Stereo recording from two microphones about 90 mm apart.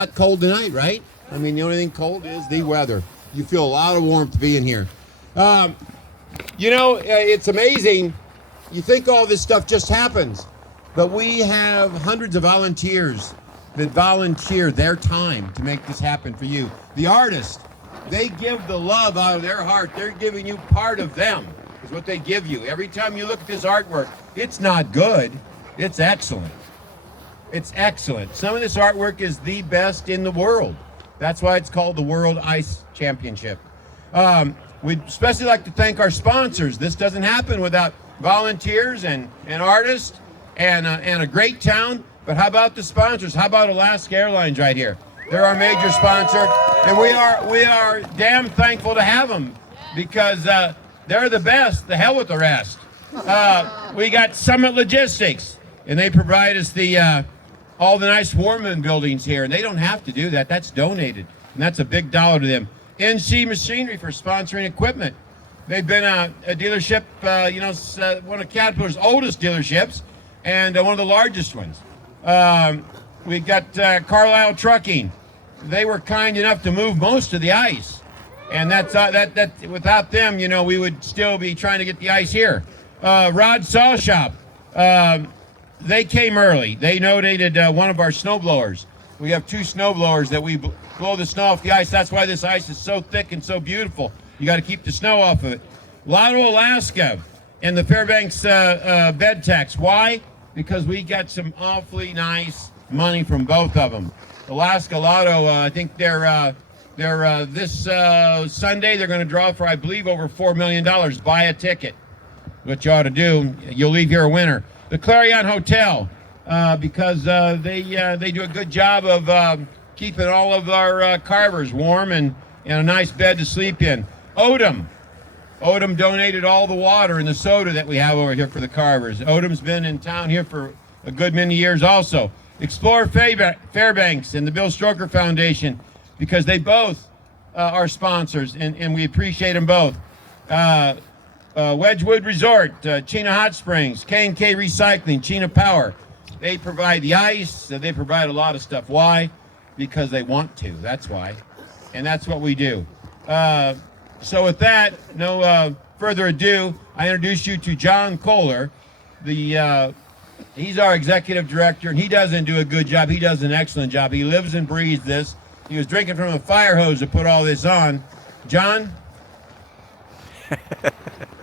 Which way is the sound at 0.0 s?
30° left (ahead or behind).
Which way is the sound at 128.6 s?
20° left (ahead or behind).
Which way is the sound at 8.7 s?
40° left (ahead or behind).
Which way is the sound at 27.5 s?
25° left (ahead or behind).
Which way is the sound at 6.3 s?
Centre (ahead or behind).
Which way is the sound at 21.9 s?
20° left (ahead or behind).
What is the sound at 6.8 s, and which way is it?
Speech, 20° left (ahead or behind).